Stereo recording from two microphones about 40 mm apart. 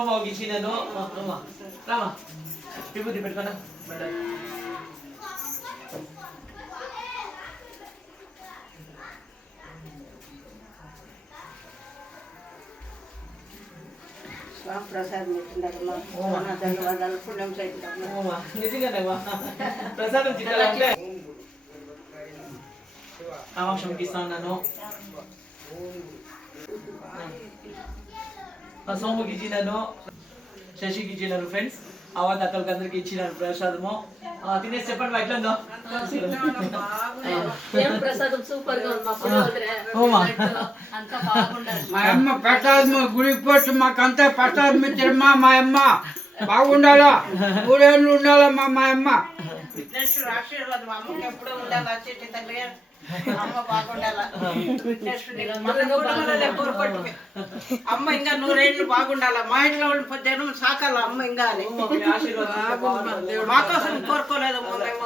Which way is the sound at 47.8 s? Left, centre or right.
Centre.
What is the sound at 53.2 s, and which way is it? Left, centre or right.
A man's voice, centre.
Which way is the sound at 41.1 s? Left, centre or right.
Centre.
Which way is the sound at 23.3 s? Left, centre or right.
Centre.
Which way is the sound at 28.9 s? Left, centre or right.
Left.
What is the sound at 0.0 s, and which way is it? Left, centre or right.
Speech, centre.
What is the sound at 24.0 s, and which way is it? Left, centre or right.
A man's voice, left.